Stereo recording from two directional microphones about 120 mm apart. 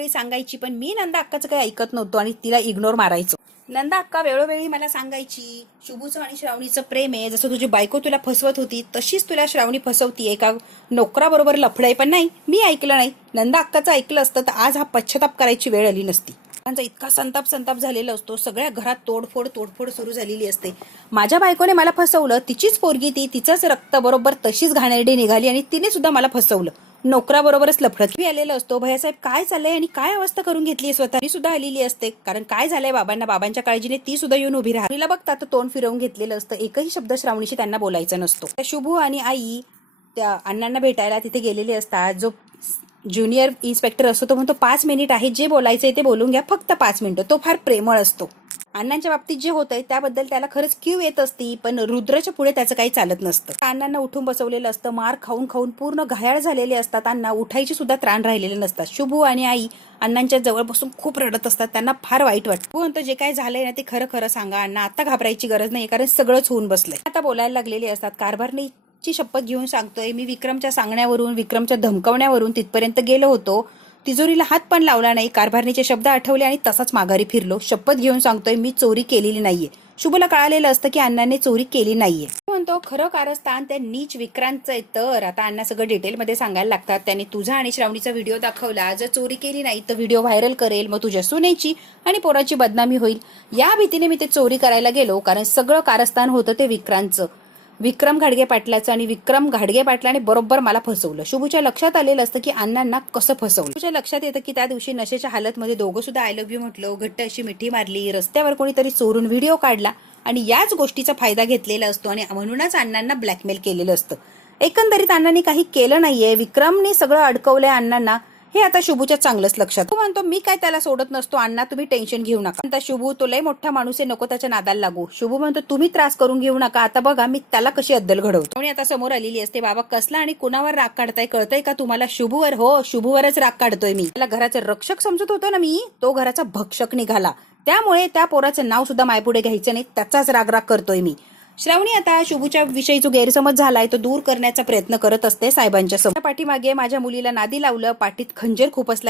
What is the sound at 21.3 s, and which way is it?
A woman's voice, 30° right (ahead or behind).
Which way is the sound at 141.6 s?
65° right (ahead or behind).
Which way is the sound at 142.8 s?
45° right (ahead or behind).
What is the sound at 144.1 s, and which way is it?
Speech, 80° right.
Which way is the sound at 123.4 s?
35° right (ahead or behind).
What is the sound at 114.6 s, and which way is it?
A woman's voice, 35° right (ahead or behind).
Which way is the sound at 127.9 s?
40° right (ahead or behind).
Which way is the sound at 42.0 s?
20° right (ahead or behind).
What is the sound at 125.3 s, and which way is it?
A woman's voice, 25° right (ahead or behind).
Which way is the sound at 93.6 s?
60° right (ahead or behind).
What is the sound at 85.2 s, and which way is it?
A woman's voice, 70° right (ahead or behind).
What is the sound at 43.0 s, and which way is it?
Speech, 45° right (ahead or behind).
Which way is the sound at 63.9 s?
65° right (ahead or behind).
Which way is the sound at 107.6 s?
90° right.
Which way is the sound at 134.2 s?
40° right (ahead or behind).